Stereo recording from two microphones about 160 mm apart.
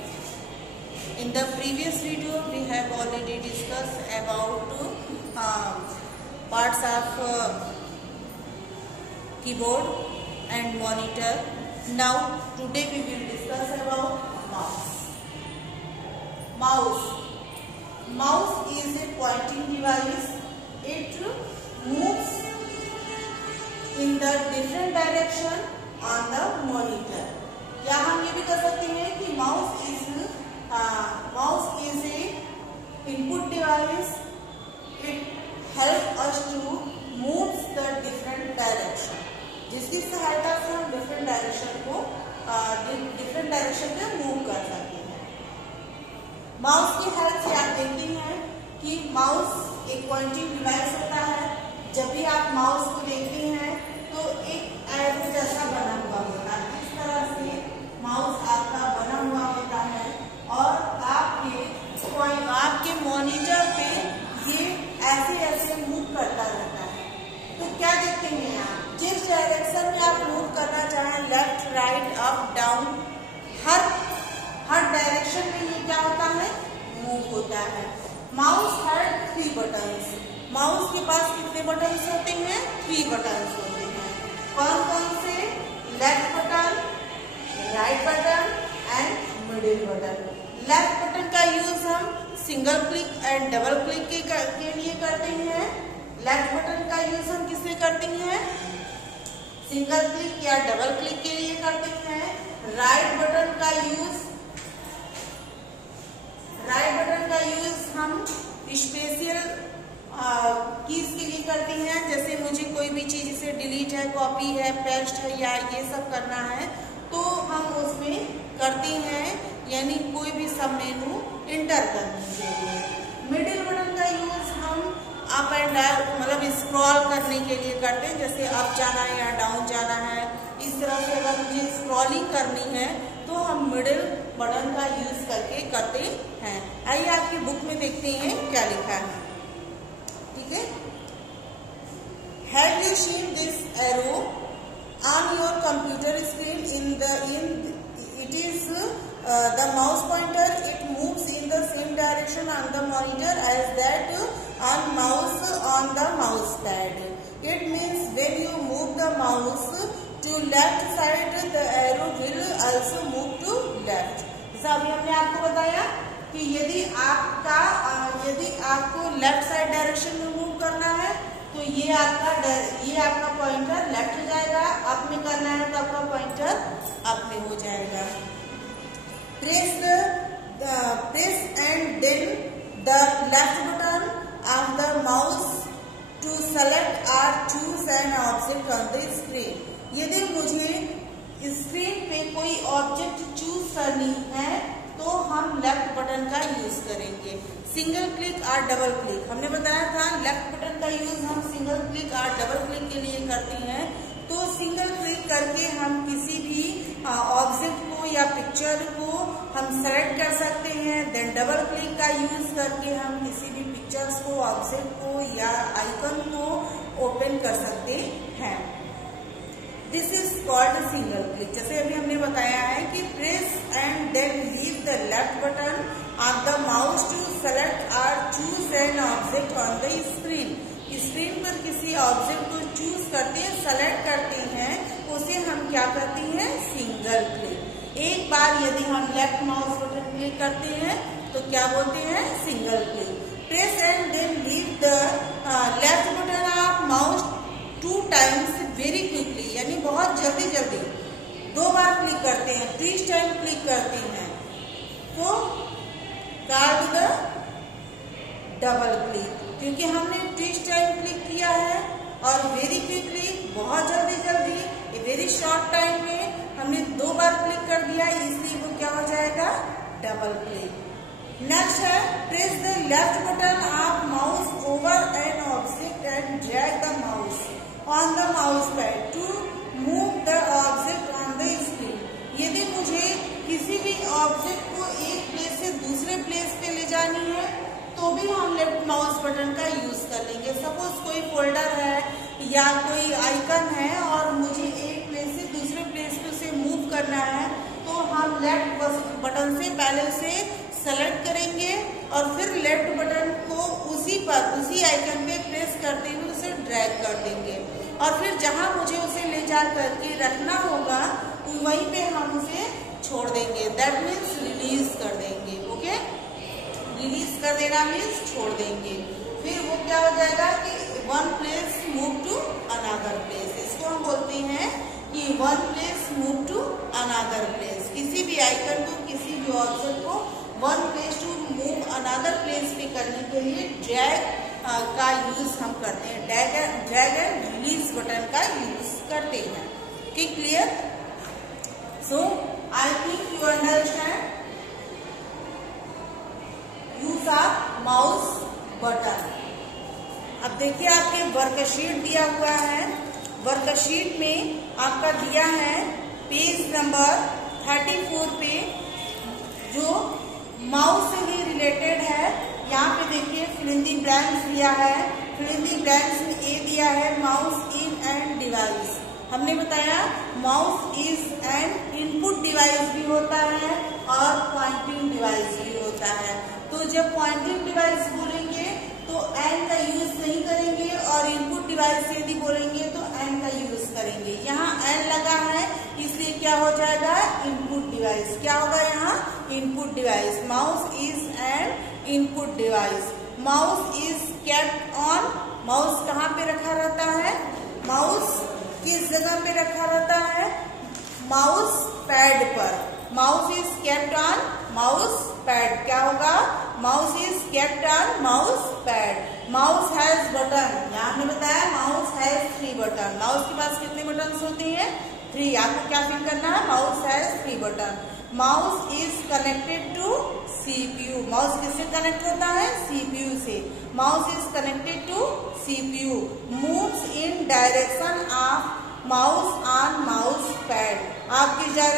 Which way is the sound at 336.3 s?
10° left (ahead or behind).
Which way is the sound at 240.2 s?
10° left (ahead or behind).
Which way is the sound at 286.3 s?
Centre (ahead or behind).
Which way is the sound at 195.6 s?
5° left (ahead or behind).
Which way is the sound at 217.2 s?
15° left (ahead or behind).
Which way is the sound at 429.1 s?
10° left (ahead or behind).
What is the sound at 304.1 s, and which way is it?
A woman's voice, 5° left (ahead or behind).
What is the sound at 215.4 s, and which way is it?
A woman's voice, 15° left (ahead or behind).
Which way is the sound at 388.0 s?
15° left (ahead or behind).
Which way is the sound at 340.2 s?
10° left (ahead or behind).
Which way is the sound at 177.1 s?
Centre (ahead or behind).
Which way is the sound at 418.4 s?
10° left (ahead or behind).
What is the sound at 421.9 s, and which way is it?
A woman's voice, 10° left (ahead or behind).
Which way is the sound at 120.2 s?
Centre (ahead or behind).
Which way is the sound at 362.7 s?
10° left (ahead or behind).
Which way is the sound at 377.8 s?
10° left (ahead or behind).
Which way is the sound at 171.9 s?
Centre (ahead or behind).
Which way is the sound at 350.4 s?
10° left (ahead or behind).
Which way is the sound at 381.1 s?
10° left (ahead or behind).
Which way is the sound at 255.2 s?
10° left (ahead or behind).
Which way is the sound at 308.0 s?
5° left (ahead or behind).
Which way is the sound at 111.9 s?
Centre (ahead or behind).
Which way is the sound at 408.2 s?
10° left (ahead or behind).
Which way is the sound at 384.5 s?
10° left (ahead or behind).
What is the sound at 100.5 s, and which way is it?
A woman's voice, centre (ahead or behind).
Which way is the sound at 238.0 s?
10° left (ahead or behind).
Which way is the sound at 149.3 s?
20° left (ahead or behind).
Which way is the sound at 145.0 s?
20° left (ahead or behind).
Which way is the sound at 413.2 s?
5° left (ahead or behind).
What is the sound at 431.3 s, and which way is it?
A woman's voice, 10° left (ahead or behind).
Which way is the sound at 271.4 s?
15° left (ahead or behind).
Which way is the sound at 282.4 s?
10° left (ahead or behind).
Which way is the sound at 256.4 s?
10° left (ahead or behind).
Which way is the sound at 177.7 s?
15° left (ahead or behind).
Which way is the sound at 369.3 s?
15° left (ahead or behind).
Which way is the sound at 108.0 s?
5° left (ahead or behind).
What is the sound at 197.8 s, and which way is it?
A woman's voice, 5° left (ahead or behind).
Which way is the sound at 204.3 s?
15° left (ahead or behind).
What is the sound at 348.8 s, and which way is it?
A woman's voice, 20° left (ahead or behind).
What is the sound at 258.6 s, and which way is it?
A woman's voice, 10° left (ahead or behind).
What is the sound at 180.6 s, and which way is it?
A woman's voice, 20° left (ahead or behind).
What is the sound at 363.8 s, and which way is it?
A woman's voice, 15° left (ahead or behind).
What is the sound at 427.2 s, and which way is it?
A woman's voice, 10° left (ahead or behind).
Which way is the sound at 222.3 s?
10° left (ahead or behind).